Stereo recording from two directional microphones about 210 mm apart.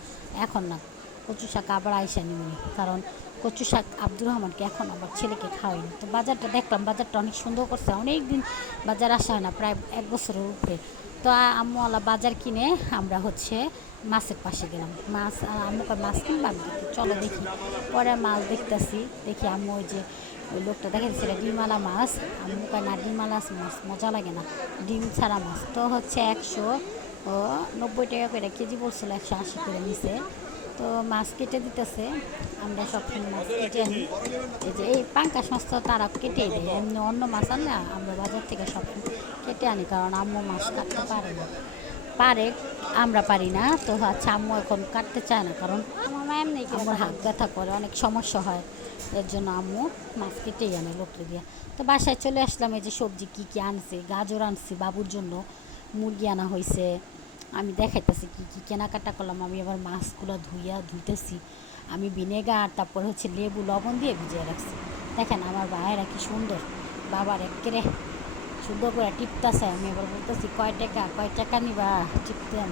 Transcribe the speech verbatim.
এখন না, কচু শাক আবার আইসা নিবনি, কারণ কচু শাক আব্দুর রহমানকে এখন আমার ছেলেকে খাওয়াইনি। তো বাজারটা দেখলাম, বাজারটা অনেক সুন্দর করছে, অনেক দিন বাজার আসা হয় না, প্রায় এক বছরের উপরে। তো আম্মুওয়ালা বাজার কিনে আমরা হচ্ছে মাছের পাশে গেলাম, মাছ আম্মুকে মাছ কিনবো, আমি চলো দেখি। পরে মাছ দেখতেছি, দেখি আম্মু ওই যে ওই লোকটা দেখেছিল ডিমালা মাছ, আম্মুকে না ডিমালা মাছ মজা লাগে না, ডিম ছাড়া মাছ। তো হচ্ছে একশো ও নব্বই টাকা করে কেজি পড়ছিল, একশো আশি করে নিছে। তো মাছ কেটে দিতেছে, আমরা সবসময় মাছ কেটে আনি। এই যে এই পাঙ্কাশ মাছ তো তারা কেটেই দেয়, এমনি অন্য মাছ আনলে আমরা বাজার থেকে সব কেটে আনি, কারণ আম্মু মাছ কাটতে পারে না, পারে আমরা পারি না। তো আচ্ছা আম্মু এখন কাটতে চায় না, কারণ আমার হাত ব্যথা করে, অনেক সমস্যা হয়, এর জন্য আম্মু মাছ কেটেই আনে লোকটা দিয়ে। তো বাসায় চলে আসলাম, এই যে সবজি কী কী আনছি, গাজর আনছি বাবুর জন্য, মুরগি আনা হয়েছে, আমি দেখাইতেছি কী কী কেনাকাটা করলাম। আমি আবার মাছগুলো ধুইয়া ধুইতেছি, আমি ভিনেগার তারপর হচ্ছে লেবু লবণ দিয়ে ভিজিয়ে রাখছি। দেখেন আমার ভাইয়েরা কি সুন্দর, বাবার একেবারে সুন্দর করে টিপতেছে। আমি এবার বলতেছি কয় টাকা কয় টাকা নিবা, টিপতে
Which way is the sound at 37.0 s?
35° left (ahead or behind).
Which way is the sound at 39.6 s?
35° left (ahead or behind).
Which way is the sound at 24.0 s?
35° left (ahead or behind).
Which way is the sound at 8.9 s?
40° left (ahead or behind).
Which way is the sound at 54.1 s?
35° left (ahead or behind).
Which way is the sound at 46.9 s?
35° left (ahead or behind).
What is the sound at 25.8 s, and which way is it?
Speech, 35° left (ahead or behind).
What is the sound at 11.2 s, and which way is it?
A woman's voice, 40° left (ahead or behind).